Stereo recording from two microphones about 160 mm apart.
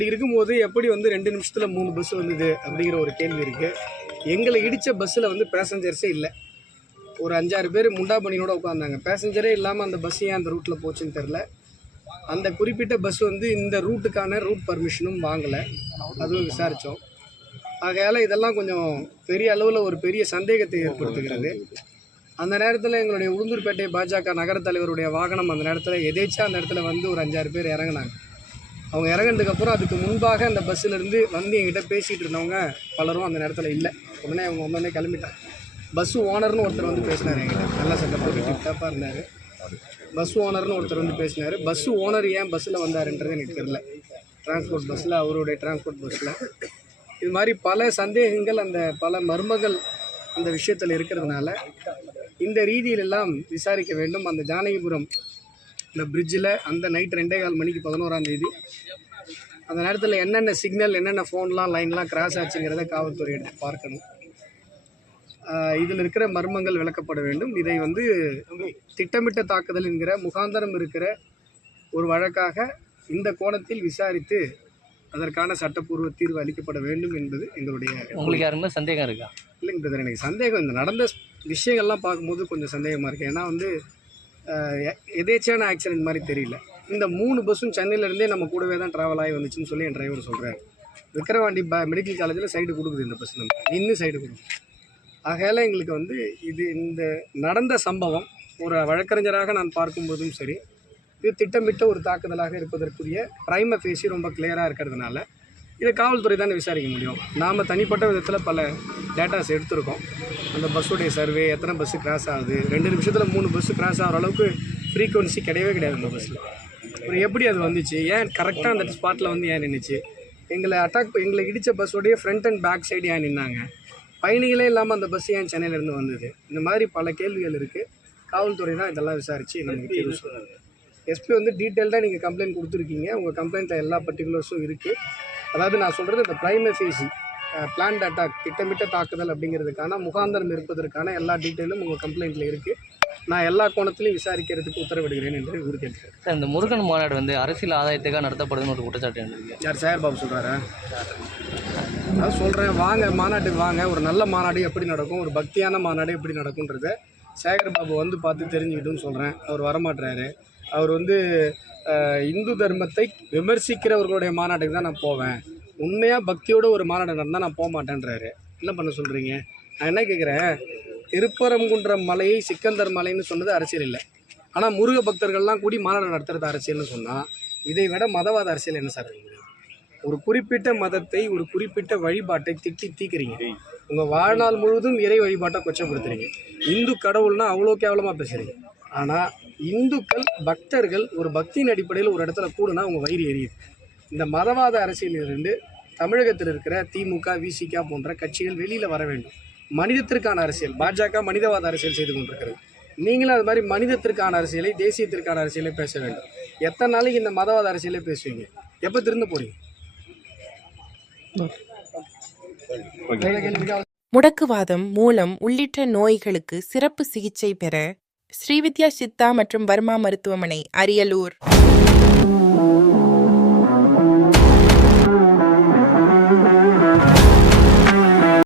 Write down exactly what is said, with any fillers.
இருக்கும்போது எப்படி வந்து ரெண்டு நிமிஷத்தில் மூணு பஸ் வந்தது அப்படிங்கிற ஒரு கேள்வி இருக்குது. எங்களை இடித்த பஸ்ஸில் வந்து பேசஞ்சர்ஸே இல்லை. ஒரு அஞ்சாறு பேர் முண்டா பண்ணியோட உட்காந்தாங்க. பேசஞ்சரே இல்லாமல் அந்த பஸ் ஏன் அந்த ரூட்டில் போச்சுன்னு தெரில. அந்த குறிப்பிட்ட பஸ் வந்து இந்த ரூட்டுக்கான ரூட் பர்மிஷனும் வாங்கலை, அதுவும் விசாரித்தோம். ஆகையால் இதெல்லாம் கொஞ்சம் பெரிய அளவில் ஒரு பெரிய சந்தேகத்தை ஏற்படுத்துகிறது. அந்த நேரத்தில் எங்களுடைய உளுந்தூர்பேட்டை பாஜக நகர தலைவருடைய வாகனம் அந்த நேரத்தில் எதேச்சா அந்த இடத்துல வந்து ஒரு அஞ்சாறு பேர் இறங்கினாங்க. அவங்க இறங்கினதுக்கப்புறம் அதுக்கு முன்பாக அந்த பஸ்ஸிலேருந்து வந்து எங்கிட்ட பேசிகிட்டு இருந்தவங்க பலரும் அந்த நேரத்தில் இல்லை. உடனே அவங்க உடனே கிளம்பிட்டாங்க. பஸ்ஸு ஓனர்னு ஒருத்தர் வந்து பேசினார் என்கிட்ட, நல்லா சட்டை போட்டு டிப்டாப்பாக இருந்தார். பஸ் ஓனர்னு ஒருத்தர் வந்து பேசினார். பஸ்ஸு ஓனர் ஏன் பஸ்ஸில் வந்தாருன்றது எனக்கு தெரியல. டிரான்ஸ்போர்ட் பஸ்ஸில், அவருடைய டிரான்ஸ்போர்ட் பஸ்ஸில் இது மாதிரி பல சந்தேகங்கள், அந்த பல மர்மங்கள் அந்த விஷயத்தில் இருக்கிறதுனால இந்த ரீதியிலெல்லாம் விசாரிக்க வேண்டும். அந்த ஜானகிபுரம் இந்த பிரிட்ஜில் அந்த நைட் ரெண்டே கால் மணிக்கு பதினோராம் தேதி அந்த நேரத்தில் என்னென்ன சிக்னல், என்னென்ன ஃபோன்லாம் லைன்லாம் கிராஸ் ஆச்சுங்கிறத காவல்துறை எடுத்து பார்க்கணும். இதில் இருக்கிற மர்மங்கள் விளக்கப்பட வேண்டும். இதை வந்து திட்டமிட்ட தாக்குதல் என்கிற முகாந்தரம் இருக்கிற ஒரு வழக்காக இந்த கோணத்தில் விசாரித்து அதற்கான சட்டப்பூர்வ தீர்வு அளிக்கப்பட வேண்டும் என்பது எங்களுடைய. உங்களுக்கு யாருமே சந்தேகம் இருக்கா? இல்லைங்க பிரதர், எனக்கு சந்தேகம் இந்த நடந்த விஷயங்கள்லாம் பார்க்கும்போது கொஞ்சம் சந்தேகமாக இருக்குது. ஏன்னா வந்து எதேச்சான ஆக்சிடென்ட் மாதிரி தெரியல. இந்த மூணு பஸ்ஸும் சென்னையிலேருந்தே நம்ம கூடவே தான் ட்ராவல் ஆகி வந்துச்சுன்னு சொல்லி என் டிரைவர் சொல்கிறார். விக்கிரவாண்டி ப மெடிக்கல் காலேஜில் சைடு கொடுக்குது இந்த பஸ், நம்ம இன்னும் சைடு கொடுக்குது. ஆகையால் எங்களுக்கு வந்து இது இந்த நடந்த சம்பவம் ஒரு வழக்கறிஞராக நான் பார்க்கும்போதும் சரி, இது திட்டமிட்ட ஒரு தாக்குதலாக இருப்பதற்குரிய பிரைம ஃபேஸி ரொம்ப கிளியராக இருக்கிறதுனால இதை காவல்துறை தானே விசாரிக்க முடியும். நாம் தனிப்பட்ட விதத்தில் பல டேட்டாஸ் எடுத்திருக்கோம். அந்த பஸ்ஸுடைய சர்வே, எத்தனை பஸ்ஸு கிராஸ் ஆகுது, ரெண்டு நிமிஷத்தில் மூணு பஸ்ஸு கிராஸ் ஆகிற அளவுக்கு ஃப்ரீக்குவன்சி கிடையவே கிடையாது அந்த பஸ்ஸில். அப்புறம் எப்படி அது வந்துச்சு, ஏன் கரெக்டாக அந்த ஸ்பாட்டில் வந்து ஏன் நின்றுச்சு, எங்களை அட்டாக் எங்களை இடித்த பஸ்ஸோடைய ஃப்ரண்ட் அண்ட் பேக் சைடு ஏன் நின்னாங்க, பயணிகளே இல்லாமல் அந்த பஸ் ஏன் சென்னையிலேருந்து வந்தது, இந்த மாதிரி பல கேள்விகள் இருக்குது. காவல்துறை தான் இதெல்லாம் விசாரித்து நமக்கு தீர்வு சொல்லுவாங்க. எஸ்பி வந்து டீட்டெயில்டாக நீங்கள் கம்ப்ளைண்ட் கொடுத்துருக்கீங்க. உங்கள் கம்ப்ளைண்ட்டில் எல்லா பர்டிகுலர்ஸும் இருக்குது. அதாவது நான் சொல்கிறது இந்த பிரைம ஃபேஸி பிளான்ட் அட்டாக், திட்டமிட்ட தாக்குதல் அப்படிங்கிறதுக்கான முகாந்தரம் இருப்பதற்கான எல்லா டீட்டெயிலும் உங்கள் கம்ப்ளைண்ட்டில் இருக்குது. நான் எல்லா கோணத்திலையும் விசாரிக்கிறதுக்கு உத்தரவிடுகிறேன் என்று உறுதியளிக்கிறேன். சார், இந்த முருகன் மாநாடு வந்து அரசியல் ஆதாயத்துக்காக நடத்தப்படுதுன்னு ஒரு குற்றச்சாட்டு இருக்குது. யார் சார் பாபு சொல்கிறாரா? நான் சொல்கிறேன், வாங்க மாநாட்டுக்கு வாங்க. ஒரு நல்ல மாநாடு எப்படி நடக்கும், ஒரு பக்தியான மாநாடு எப்படி நடக்கும்ன்றதை சேகர் பாபு வந்து பார்த்து தெரிஞ்சுக்கிட்டுன்னு சொல்கிறேன். அவர் வரமாட்டுறாரு. அவர் வந்து இந்து தர்மத்தை விமர்சிக்கிறவர்களுடைய மாநாட்டுக்கு தான் நான் போவேன், உண்மையாக பக்தியோட ஒரு மாநாடு நடந்தால் நான் போக மாட்டேன்றாரு. என்ன பண்ண சொல்கிறீங்க? நான் என்ன கேட்குறேன், திருப்பரங்குன்றம் மலையை சிக்கந்தர் மலைன்னு சொன்னது அரசியல் இல்லை. ஆனால் முருக பக்தர்கள்லாம் கூடி மாநாடு நடத்துறது அரசியல்னு சொன்னால் இதை விட மதவாத அரசியல் என்ன சார்? ஒரு குறிப்பிட்ட மதத்தை, ஒரு குறிப்பிட்ட வழிபாட்டை திட்டி தீக்கிறீங்க. உங்கள் வாழ்நாள் முழுவதும் இறை வழிபாட்டை கொச்சப்படுத்துறீங்க. இந்து கடவுள்னா அவ்வளோ கேவலமாக பேசுகிறீங்க. ஆனால் இந்துக்கள் பக்தர்கள் ஒரு பக்தியின் அடிப்படையில் ஒரு இடத்துல கூடுனா உங்கள் வயிறு எரியுது. இந்த மதவாத அரசியலிலிருந்து தமிழகத்தில் இருக்கிற திமுக, விசிக போன்ற கட்சிகள் வெளியில் வர வேண்டும். மனிதத்திற்கான அரசியல், பாஜக மனிதவாத அரசியல் செய்து கொண்டிருக்கிறது. நீங்களும் அது மாதிரி மனிதத்திற்கான அரசியலை, தேசியத்திற்கான அரசியலை பேச வேண்டும். எத்தனை நாளைக்கு இந்த மதவாத அரசியலே பேசுவீங்க? எப்போ திருந்த போறீங்க? முடக்குவாதம், மூலம் உள்ளிட்ட நோய்களுக்கு சிறப்பு சிகிச்சை பெற ஸ்ரீவித்யா சித்தா மற்றும் வர்மா மருத்துவமனை, அரியலூர்.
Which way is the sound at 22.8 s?
10° right (ahead or behind).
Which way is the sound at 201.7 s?
20° left (ahead or behind).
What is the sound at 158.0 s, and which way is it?
A man's voice, 15° right (ahead or behind).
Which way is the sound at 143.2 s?
5° right (ahead or behind).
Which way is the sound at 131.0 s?
10° right (ahead or behind).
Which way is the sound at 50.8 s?
5° right (ahead or behind).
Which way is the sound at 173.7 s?
70° right (ahead or behind).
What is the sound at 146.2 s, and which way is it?
Speech, 90° right.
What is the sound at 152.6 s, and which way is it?
A man's voice, 10° right (ahead or behind).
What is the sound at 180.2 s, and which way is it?
Speech, 15° left (ahead or behind).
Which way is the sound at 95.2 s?
5° right (ahead or behind).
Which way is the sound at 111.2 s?
5° right (ahead or behind).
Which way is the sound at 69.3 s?
5° right (ahead or behind).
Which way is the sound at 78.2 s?
75° right (ahead or behind).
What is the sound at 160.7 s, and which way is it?
A man's voice, 15° right (ahead or behind).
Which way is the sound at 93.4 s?
60° left (ahead or behind).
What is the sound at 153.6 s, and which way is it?
A man's voice, centre (ahead or behind).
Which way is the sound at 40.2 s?
10° right (ahead or behind).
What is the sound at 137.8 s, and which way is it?
A man's voice, 5° right (ahead or behind).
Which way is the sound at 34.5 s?
5° right (ahead or behind).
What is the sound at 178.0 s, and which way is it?
Speech, 15° left (ahead or behind).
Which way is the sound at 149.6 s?
5° right (ahead or behind).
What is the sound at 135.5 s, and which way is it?
A man's voice, 10° right (ahead or behind).